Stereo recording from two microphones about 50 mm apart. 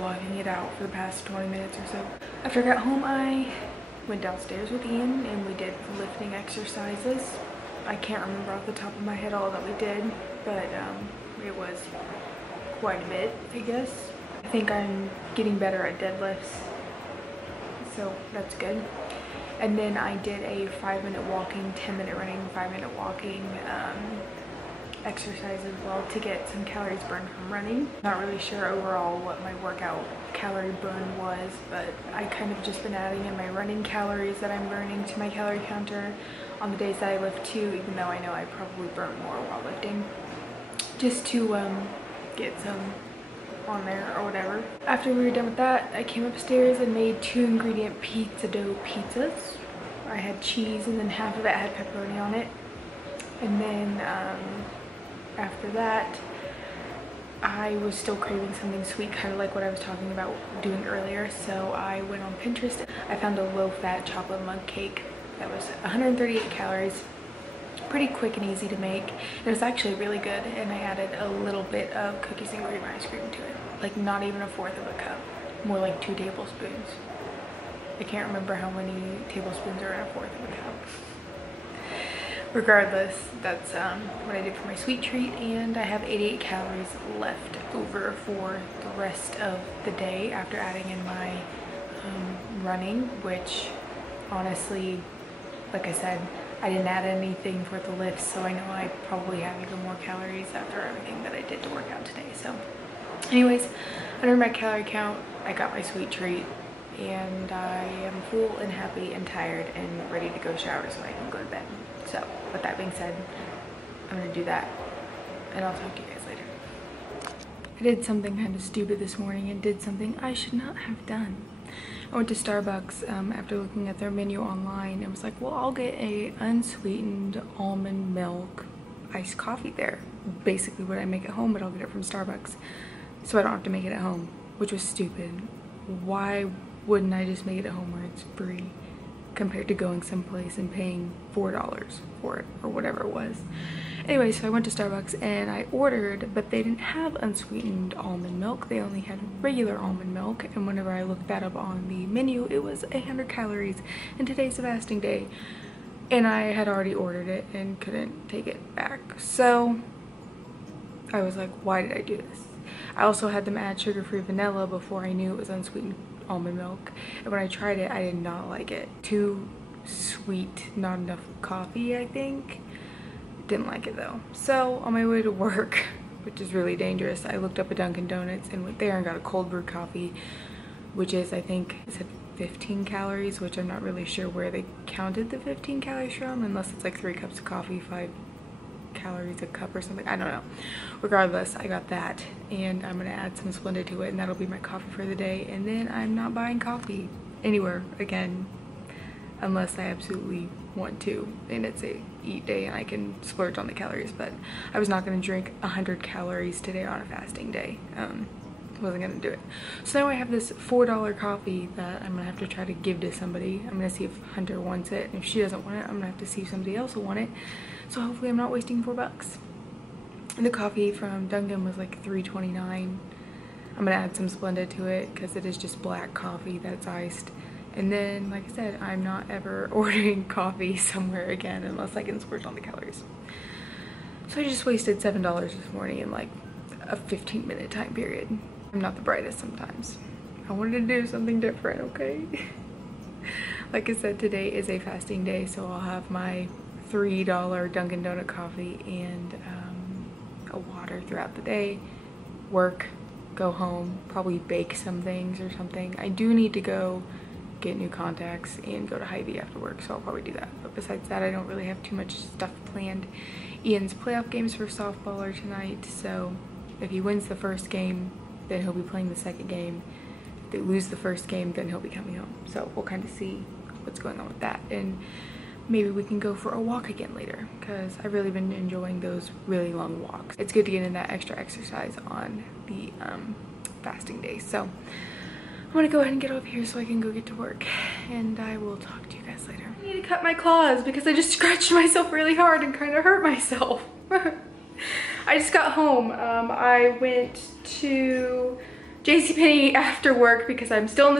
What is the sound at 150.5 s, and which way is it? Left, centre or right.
A woman's voice, centre.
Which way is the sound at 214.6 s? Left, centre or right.
Centre.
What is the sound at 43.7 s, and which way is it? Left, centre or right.
Speech, centre.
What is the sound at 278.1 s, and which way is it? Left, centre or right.
A woman's voice, centre.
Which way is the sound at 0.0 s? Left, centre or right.
Centre.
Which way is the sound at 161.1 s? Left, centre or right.
Centre.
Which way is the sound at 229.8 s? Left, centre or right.
Centre.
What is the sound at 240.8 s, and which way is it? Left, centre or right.
A woman's voice, right.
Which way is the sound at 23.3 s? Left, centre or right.
Centre.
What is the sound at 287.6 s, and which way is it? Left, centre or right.
A woman's voice, centre.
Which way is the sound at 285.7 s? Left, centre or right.
Centre.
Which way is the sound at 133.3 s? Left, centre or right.
Centre.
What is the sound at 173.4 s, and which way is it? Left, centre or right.
A woman's voice, centre.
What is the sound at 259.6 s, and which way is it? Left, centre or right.
A woman's voice, centre.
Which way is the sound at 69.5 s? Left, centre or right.
Centre.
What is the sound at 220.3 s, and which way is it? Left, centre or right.
Speech, centre.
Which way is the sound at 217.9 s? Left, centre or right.
Centre.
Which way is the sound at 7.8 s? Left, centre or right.
Centre.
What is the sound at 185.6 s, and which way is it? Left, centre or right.
Speech, centre.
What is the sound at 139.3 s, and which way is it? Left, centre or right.
A woman's voice, centre.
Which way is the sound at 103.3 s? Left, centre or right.
Centre.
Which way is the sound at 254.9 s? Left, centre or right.
Right.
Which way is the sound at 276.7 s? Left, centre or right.
Right.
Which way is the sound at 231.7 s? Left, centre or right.
Centre.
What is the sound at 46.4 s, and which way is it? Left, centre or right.
A woman's voice, centre.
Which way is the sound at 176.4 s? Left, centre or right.
Centre.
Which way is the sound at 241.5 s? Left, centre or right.
Centre.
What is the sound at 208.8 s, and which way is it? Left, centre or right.
Speech, centre.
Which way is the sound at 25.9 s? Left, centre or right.
Centre.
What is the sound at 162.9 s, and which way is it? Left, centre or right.
A woman's voice, centre.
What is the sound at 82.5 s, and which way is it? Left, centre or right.
Speech, centre.